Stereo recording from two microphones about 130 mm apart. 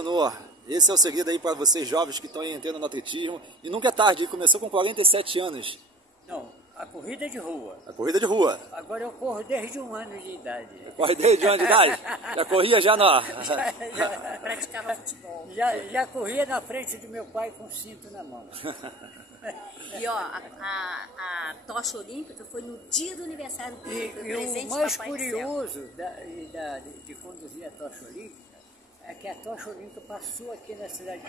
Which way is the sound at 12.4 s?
45° right (ahead or behind).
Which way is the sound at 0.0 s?
35° right (ahead or behind).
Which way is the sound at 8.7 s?
5° right (ahead or behind).